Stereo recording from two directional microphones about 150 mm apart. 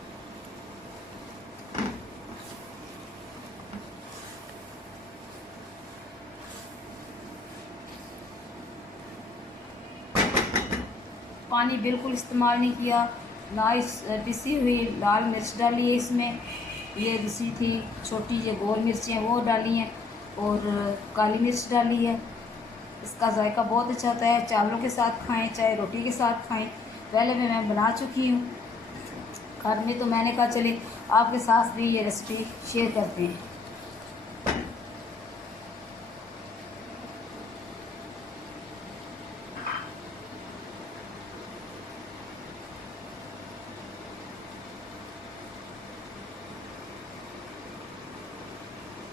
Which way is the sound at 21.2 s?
20° left (ahead or behind).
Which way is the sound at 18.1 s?
15° left (ahead or behind).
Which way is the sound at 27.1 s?
25° left (ahead or behind).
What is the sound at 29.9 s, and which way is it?
A woman's voice, 20° left (ahead or behind).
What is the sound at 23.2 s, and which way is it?
A woman's voice, 20° left (ahead or behind).